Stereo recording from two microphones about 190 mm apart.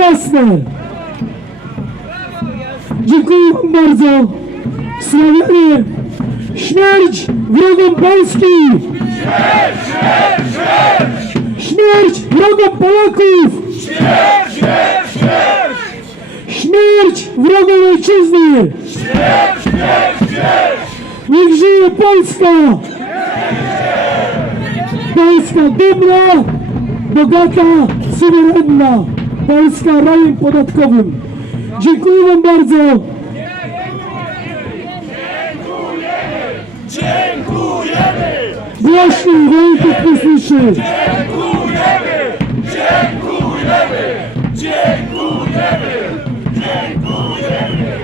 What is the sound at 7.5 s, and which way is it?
A man's voice, 30° right (ahead or behind).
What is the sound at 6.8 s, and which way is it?
Speech, 40° right (ahead or behind).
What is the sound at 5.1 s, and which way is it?
Speech, 30° right (ahead or behind).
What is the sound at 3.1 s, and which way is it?
Speech, 30° right (ahead or behind).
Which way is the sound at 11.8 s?
45° right (ahead or behind).